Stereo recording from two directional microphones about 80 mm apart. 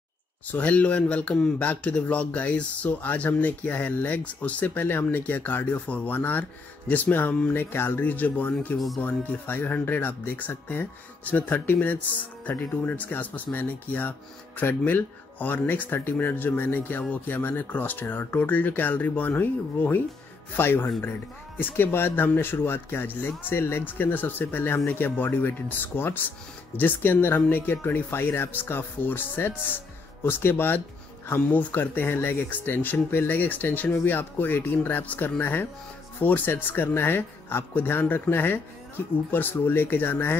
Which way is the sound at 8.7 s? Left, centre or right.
Centre.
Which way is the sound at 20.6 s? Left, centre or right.
Left.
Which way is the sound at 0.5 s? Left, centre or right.
Centre.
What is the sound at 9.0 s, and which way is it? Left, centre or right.
Speech, left.